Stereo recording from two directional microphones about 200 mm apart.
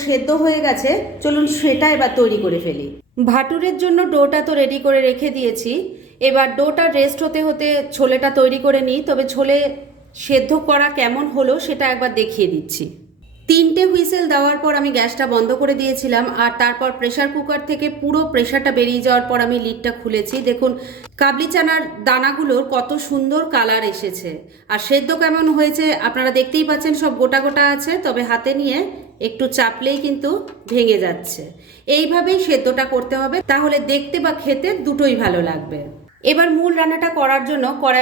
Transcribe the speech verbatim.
সেদ্ধ হয়ে গেছে, চলুন সেটা এবার তৈরি করে ফেলি। ভাটুরের জন্য ডোটা তো রেডি করে রেখে দিয়েছি, এবার ডোটা রেস্ট হতে হতে ছোলেটা তৈরি করে নিই। তবে ছোলে সেদ্ধ করা কেমন হলো সেটা একবার দেখিয়ে দিচ্ছি। তিনটে হুইসেল দেওয়ার পর আমি গ্যাসটা বন্ধ করে দিয়েছিলাম, আর তারপর প্রেশার কুকার থেকে পুরো প্রেশারটা বেরিয়ে যাওয়ার পর আমি লিডটা খুলেছি। দেখুন কাবলি চানার দানাগুলোর কত সুন্দর কালার এসেছে, আর সেদ্ধ কেমন হয়েছে আপনারা দেখতেই পাচ্ছেন, সব গোটা গোটা আছে, তবে হাতে নিয়ে একটু চাপলেই কিন্তু ভেঙে যাচ্ছে। এইভাবেই সেদ্ধটা করতে হবে, তাহলে দেখতে বা খেতে দুটোই ভালো লাগবে। এবার মূল রান্নাটা করার জন্য কড়াই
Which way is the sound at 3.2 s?
40° right (ahead or behind).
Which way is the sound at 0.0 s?
15° left (ahead or behind).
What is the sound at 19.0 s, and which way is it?
A woman's voice, 50° right (ahead or behind).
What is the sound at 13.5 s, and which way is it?
A woman's voice, 50° right (ahead or behind).